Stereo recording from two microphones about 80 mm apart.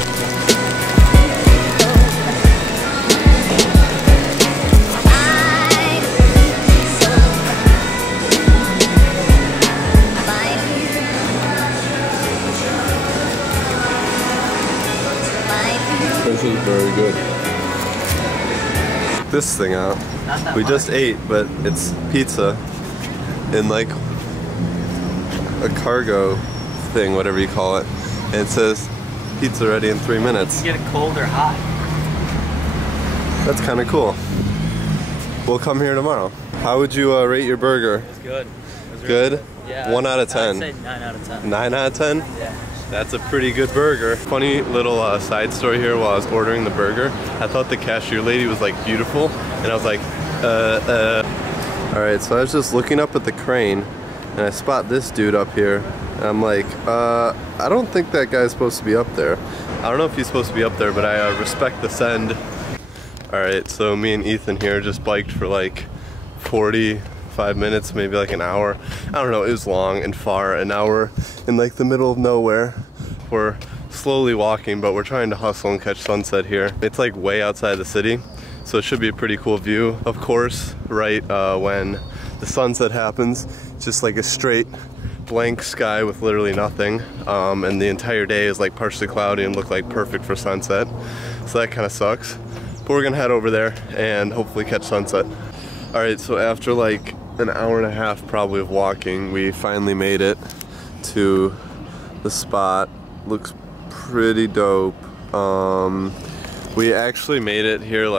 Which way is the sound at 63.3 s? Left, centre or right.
Centre.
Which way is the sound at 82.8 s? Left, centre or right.
Right.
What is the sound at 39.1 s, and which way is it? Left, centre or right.
Speech, centre.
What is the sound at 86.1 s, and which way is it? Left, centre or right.
Speech, centre.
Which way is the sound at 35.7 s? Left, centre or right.
Right.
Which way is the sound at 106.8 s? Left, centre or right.
Right.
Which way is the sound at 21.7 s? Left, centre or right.
Centre.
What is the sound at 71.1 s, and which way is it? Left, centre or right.
Speech, right.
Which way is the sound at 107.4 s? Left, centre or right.
Centre.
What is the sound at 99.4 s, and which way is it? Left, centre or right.
Speech, right.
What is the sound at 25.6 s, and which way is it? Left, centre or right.
Speech, centre.